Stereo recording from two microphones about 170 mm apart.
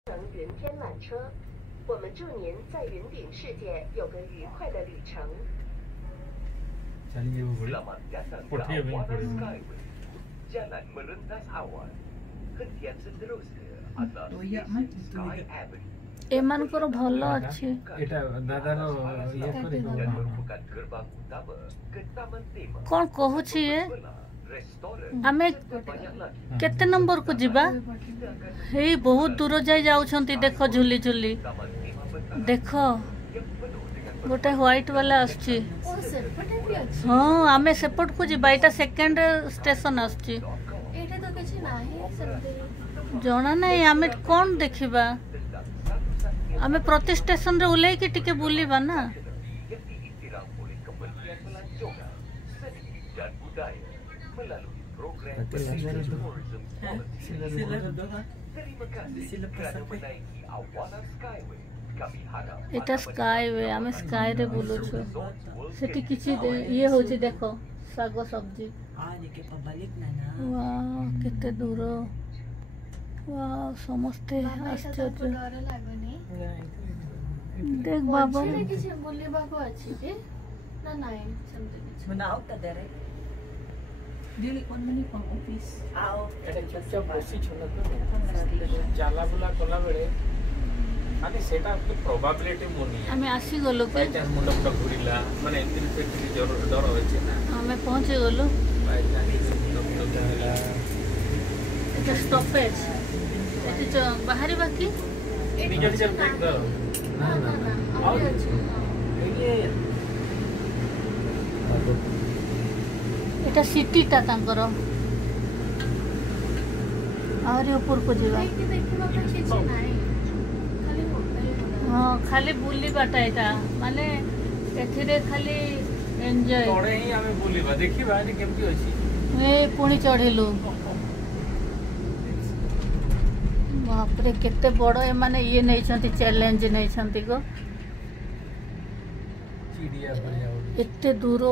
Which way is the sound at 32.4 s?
Centre (ahead or behind).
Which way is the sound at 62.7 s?
Centre (ahead or behind).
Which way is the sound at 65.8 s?
15° right (ahead or behind).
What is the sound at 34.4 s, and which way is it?
A woman's voice, centre (ahead or behind).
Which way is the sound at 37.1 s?
5° left (ahead or behind).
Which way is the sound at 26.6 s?
Centre (ahead or behind).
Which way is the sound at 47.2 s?
Centre (ahead or behind).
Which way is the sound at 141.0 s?
25° right (ahead or behind).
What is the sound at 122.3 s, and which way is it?
A woman's voice, centre (ahead or behind).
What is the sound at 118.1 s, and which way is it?
A woman's voice, 15° right (ahead or behind).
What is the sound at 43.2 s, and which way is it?
A woman's voice, centre (ahead or behind).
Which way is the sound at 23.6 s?
5° left (ahead or behind).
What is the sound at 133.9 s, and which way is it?
A woman's voice, 20° right (ahead or behind).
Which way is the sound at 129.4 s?
25° right (ahead or behind).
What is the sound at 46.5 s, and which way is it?
Speech, centre (ahead or behind).